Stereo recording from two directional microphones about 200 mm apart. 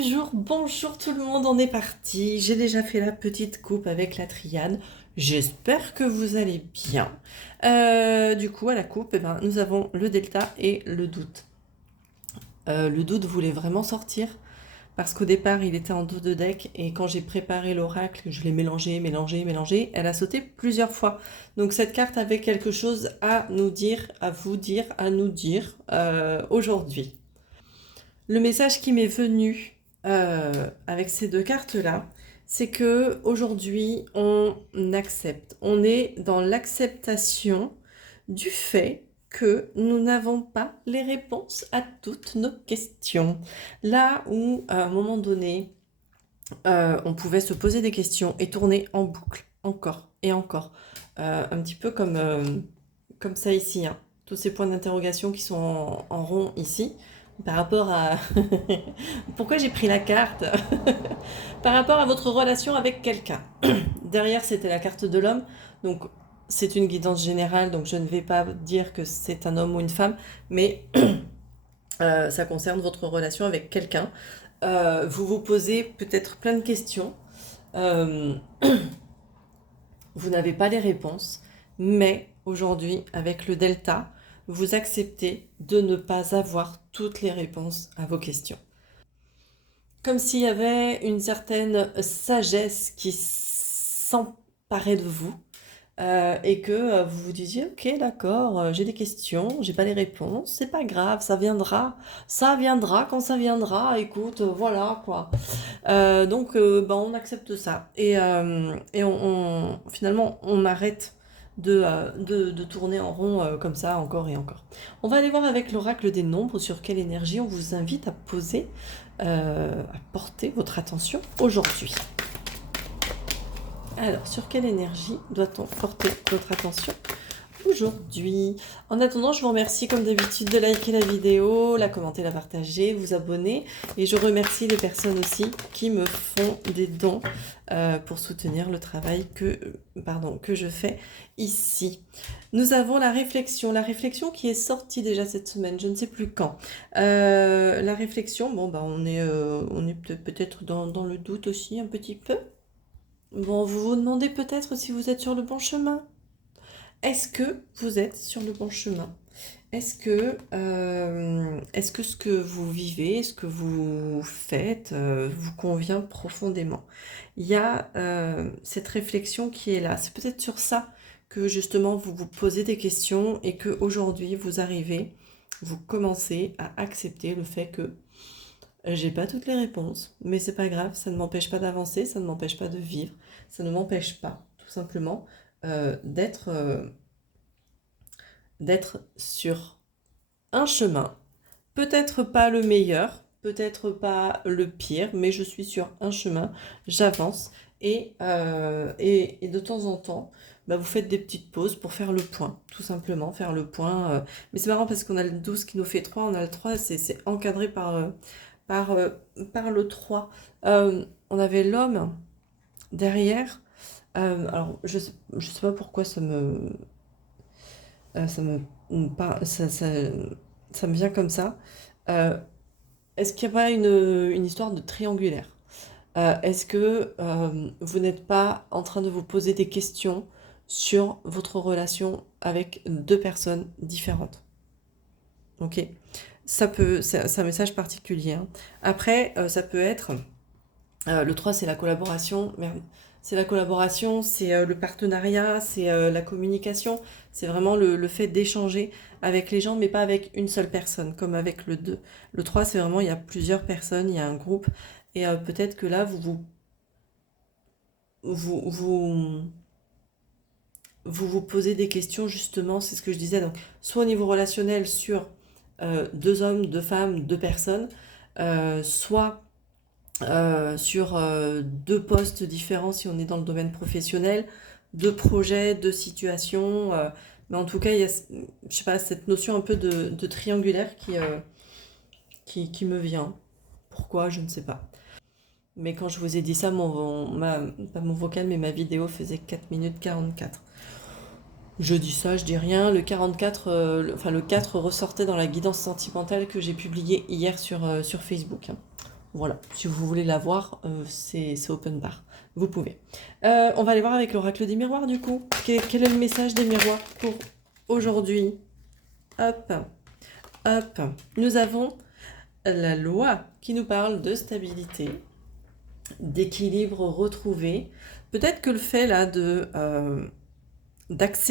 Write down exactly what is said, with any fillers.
Bonjour, bonjour tout le monde, on est parti. J'ai déjà fait la petite coupe avec la triade. J'espère que vous allez bien. Euh, du coup, à la coupe, eh ben, nous avons le delta et le doute. Euh, le doute voulait vraiment sortir parce qu'au départ, il était en dos de deck et quand j'ai préparé l'oracle, je l'ai mélangé, mélangé, mélangé, elle a sauté plusieurs fois. Donc cette carte avait quelque chose à nous dire, à vous dire, à nous dire euh, aujourd'hui. Le message qui m'est venu Euh, avec ces deux cartes là, c'est que aujourd'hui on accepte, on est dans l'acceptation du fait que nous n'avons pas les réponses à toutes nos questions. Là où à un moment donné euh, on pouvait se poser des questions et tourner en boucle encore et encore, euh, un petit peu comme, euh, comme ça ici, hein. Tous ces points d'interrogation qui sont en, en rond ici. Par rapport à... Pourquoi j'ai pris la carte? Par rapport à votre relation avec quelqu'un. Derrière, c'était la carte de l'homme. Donc, c'est une guidance générale. Donc, je ne vais pas dire que c'est un homme ou une femme. Mais euh, ça concerne votre relation avec quelqu'un. Euh, vous vous posez peut-être plein de questions. Euh, vous n'avez pas les réponses. Mais aujourd'hui, avec le delta, vous acceptez de ne pas avoir toutes les réponses à vos questions. Comme s'il y avait une certaine sagesse qui s'emparait de vous euh, et que vous vous disiez « Ok, d'accord, j'ai des questions, j'ai pas les réponses, c'est pas grave, ça viendra, ça viendra quand ça viendra, écoute, voilà quoi. Euh, » Donc, euh, ben, on accepte ça et, euh, et on, on, finalement, on arrête De, de, de tourner en rond euh, comme ça encore et encore. On va aller voir avec l'oracle des nombres sur quelle énergie on vous invite à poser, euh, à porter votre attention aujourd'hui. Alors, sur quelle énergie doit-on porter votre attention aujourd'hui? En attendant, je vous remercie comme d'habitude de liker la vidéo, la commenter, la partager, vous abonner. Et je remercie les personnes aussi qui me font des dons euh, pour soutenir le travail que, pardon, que je fais ici. Nous avons la réflexion. La réflexion qui est sortie déjà cette semaine, je ne sais plus quand. Euh, la réflexion, bon, bah, on est, euh, on est peut-être dans, dans le doute aussi un petit peu. Bon, vous vous demandez peut-être si vous êtes sur le bon chemin. Est-ce que vous êtes sur le bon chemin? Est-ce que, euh, est-ce que ce que vous vivez, ce que vous faites, euh, vous convient profondément? Il y a euh, cette réflexion qui est là. C'est peut-être sur ça que justement vous vous posez des questions et qu'aujourd'hui vous arrivez, vous commencez à accepter le fait que J'ai pas toutes les réponses, mais c'est pas grave, ça ne m'empêche pas d'avancer, ça ne m'empêche pas de vivre, ça ne m'empêche pas, tout simplement, euh, d'être euh, d'être sur un chemin, peut-être pas le meilleur, peut-être pas le pire, mais je suis sur un chemin, j'avance, et, euh, et, et de temps en temps, bah vous faites des petites pauses pour faire le point, tout simplement, faire le point. Euh, mais c'est marrant parce qu'on a le douze qui nous fait trois, on a le trois, c'est encadré par, euh, par, euh, par le trois. Euh, on avait l'homme derrière. Euh, alors, je sais, je sais pas pourquoi ça me... Euh, ça, me pas, ça, ça, ça me vient comme ça. Euh, Est-ce qu'il n'y a pas une, une histoire de triangulaire? euh, Est-ce que euh, vous n'êtes pas en train de vous poser des questions sur votre relation avec deux personnes différentes? Ok, ça peut, c'est un message particulier. Hein. Après, euh, ça peut être, euh, le trois c'est la collaboration, merde, c'est la collaboration, c'est euh, le partenariat, c'est euh, la communication, c'est vraiment le, le fait d'échanger avec les gens, mais pas avec une seule personne, comme avec le deux. Le trois, c'est vraiment, il y a plusieurs personnes, il y a un groupe, et euh, peut-être que là, vous vous, vous, vous, vous vous posez des questions, justement, c'est ce que je disais, donc, soit au niveau relationnel sur euh, deux hommes, deux femmes, deux personnes, euh, soit euh, sur euh, deux postes différents, si on est dans le domaine professionnel, deux projets, deux situations, euh, mais en tout cas, il y a, je sais pas, cette notion un peu de, de triangulaire qui, euh, qui, qui me vient. Pourquoi, je ne sais pas. Mais quand je vous ai dit ça, mon, ma, pas mon vocal, mais ma vidéo faisait quatre minutes quarante-quatre. Je dis ça, je dis rien. Le quarante-quatre, euh, le, enfin le quatre ressortait dans la guidance sentimentale que j'ai publiée hier sur, euh, sur Facebook. Hein. Voilà, si vous voulez la voir, euh, c'est open bar. Vous pouvez. Euh, on va aller voir avec l'oracle des miroirs du coup. Quel, quel est le message des miroirs pour aujourd'hui? Hop, hop. Nous avons la loi qui nous parle de stabilité, d'équilibre retrouvé. Peut-être que le fait là de euh, d'accepter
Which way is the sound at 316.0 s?
40° right (ahead or behind).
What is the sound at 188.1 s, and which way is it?
Speech, 40° right (ahead or behind).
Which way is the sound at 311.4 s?
40° right (ahead or behind).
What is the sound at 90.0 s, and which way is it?
Speech, 30° right (ahead or behind).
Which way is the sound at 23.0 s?
35° right (ahead or behind).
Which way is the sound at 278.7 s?
45° right (ahead or behind).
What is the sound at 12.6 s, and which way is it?
Speech, 40° right (ahead or behind).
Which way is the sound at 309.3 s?
45° right (ahead or behind).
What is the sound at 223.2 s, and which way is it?
Speech, 30° right (ahead or behind).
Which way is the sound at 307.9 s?
45° right (ahead or behind).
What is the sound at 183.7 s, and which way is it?
Speech, 40° right (ahead or behind).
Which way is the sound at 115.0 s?
30° right (ahead or behind).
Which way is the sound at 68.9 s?
30° right (ahead or behind).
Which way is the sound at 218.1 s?
45° right (ahead or behind).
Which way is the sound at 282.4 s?
40° right (ahead or behind).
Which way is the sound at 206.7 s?
45° right (ahead or behind).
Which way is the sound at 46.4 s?
45° right (ahead or behind).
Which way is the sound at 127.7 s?
30° right (ahead or behind).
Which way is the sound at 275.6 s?
45° right (ahead or behind).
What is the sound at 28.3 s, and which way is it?
Speech, 35° right (ahead or behind).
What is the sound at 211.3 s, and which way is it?
Speech, 40° right (ahead or behind).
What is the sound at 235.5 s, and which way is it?
A woman's voice, 45° right (ahead or behind).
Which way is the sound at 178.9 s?
35° right (ahead or behind).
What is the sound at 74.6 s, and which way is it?
Speech, 30° right (ahead or behind).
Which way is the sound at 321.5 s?
45° right (ahead or behind).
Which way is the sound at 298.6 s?
30° right (ahead or behind).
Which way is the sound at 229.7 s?
30° right (ahead or behind).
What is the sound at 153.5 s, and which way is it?
Speech, 35° right (ahead or behind).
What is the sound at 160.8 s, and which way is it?
Speech, 40° right (ahead or behind).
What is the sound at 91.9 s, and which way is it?
Speech, 30° right (ahead or behind).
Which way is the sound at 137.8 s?
40° right (ahead or behind).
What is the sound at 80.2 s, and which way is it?
Speech, 40° right (ahead or behind).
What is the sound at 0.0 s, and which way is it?
Speech, 25° right (ahead or behind).